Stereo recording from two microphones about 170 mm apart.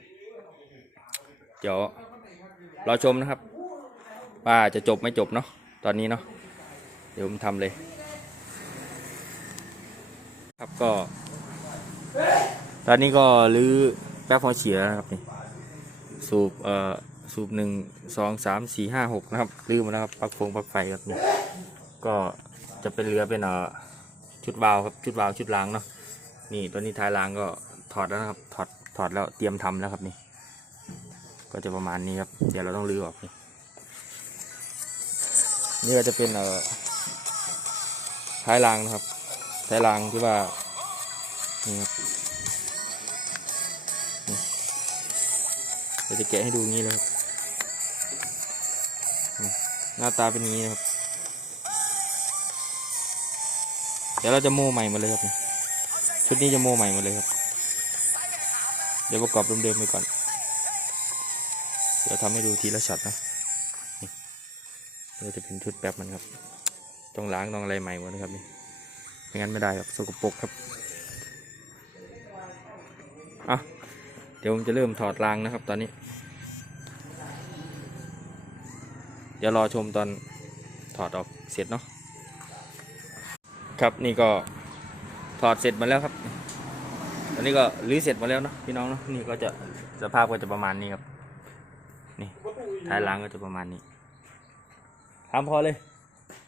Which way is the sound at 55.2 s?
45° right (ahead or behind).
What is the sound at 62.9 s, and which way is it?
Music, 50° right (ahead or behind).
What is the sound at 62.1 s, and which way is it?
Speech, 5° right (ahead or behind).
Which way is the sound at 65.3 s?
10° right (ahead or behind).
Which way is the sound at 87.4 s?
5° right (ahead or behind).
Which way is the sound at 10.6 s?
10° right (ahead or behind).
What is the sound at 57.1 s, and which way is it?
Music, 50° right (ahead or behind).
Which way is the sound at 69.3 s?
15° right (ahead or behind).